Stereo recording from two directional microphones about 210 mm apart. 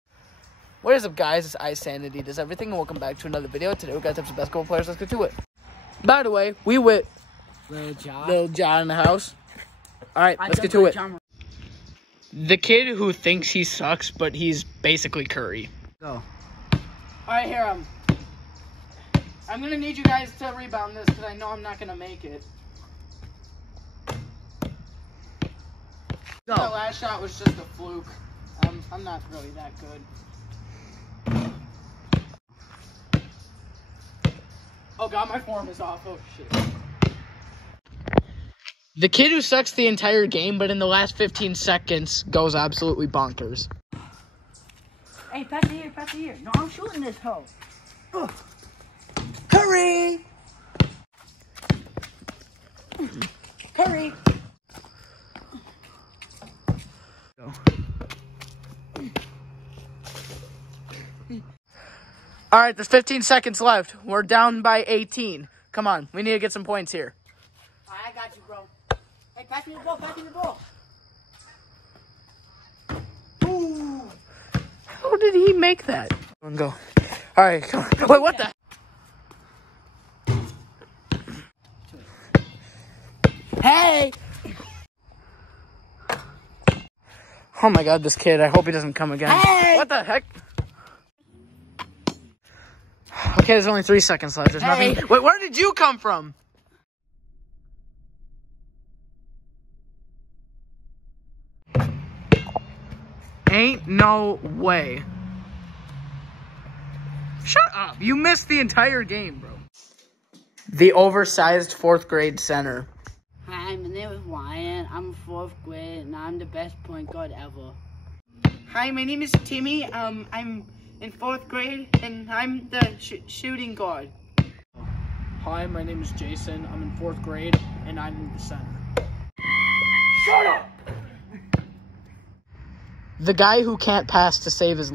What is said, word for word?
What is up, guys? It's iSanity does everything, and welcome back to another video. Today we got tips of basketball players. Let's get to it. By the way, we with Lil John. Lil John in the house. All right, let's get to it. John. The kid who thinks he sucks, but he's basically Curry. Go. All right, here I'm. I'm gonna need you guys to rebound this because I know I'm not gonna make it. Go. The last shot was just a fluke. Um, I'm not really that good. Oh god, my form is off. Oh shit. The kid who sucks the entire game, but in the last fifteen seconds goes absolutely bonkers. Hey, pass it here, pass it here. No, I'm shooting this hoe. Ugh. Curry! Curry! Go. All right, there's fifteen seconds left. We're down by eighteen. Come on, we need to get some points here. All right, I got you, bro. Hey, pass me the ball, pass me the ball. Ooh. How did he make that? Come on, go. All right, come on. Wait, what the? Hey! Oh my god, this kid. I hope he doesn't come again. Hey! What the heck? Okay, there's only three seconds left. There's hey. nothing. Wait, where did you come from? Ain't no way. Shut up. You missed the entire game, bro. The oversized fourth grade center. Hi, my name is Ryan. I'm fourth grade, and I'm the best point guard ever. Hi, my name is Timmy. Um, I'm in fourth grade, and I'm the sh shooting guard. Hi, my name is Jason. I'm in fourth grade, and I'm the center. Shut up! The guy who can't pass to save his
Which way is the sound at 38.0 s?
Centre (ahead or behind).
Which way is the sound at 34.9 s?
Centre (ahead or behind).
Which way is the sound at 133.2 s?
15° right (ahead or behind).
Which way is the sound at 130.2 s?
55° right (ahead or behind).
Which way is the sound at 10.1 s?
5° right (ahead or behind).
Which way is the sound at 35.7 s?
15° right (ahead or behind).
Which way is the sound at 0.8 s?
Centre (ahead or behind).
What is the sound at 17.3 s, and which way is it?
Speech, centre (ahead or behind).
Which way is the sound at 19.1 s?
Centre (ahead or behind).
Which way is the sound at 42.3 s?
20° right (ahead or behind).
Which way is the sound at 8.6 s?
25° left (ahead or behind).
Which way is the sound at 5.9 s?
25° left (ahead or behind).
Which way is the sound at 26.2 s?
Centre (ahead or behind).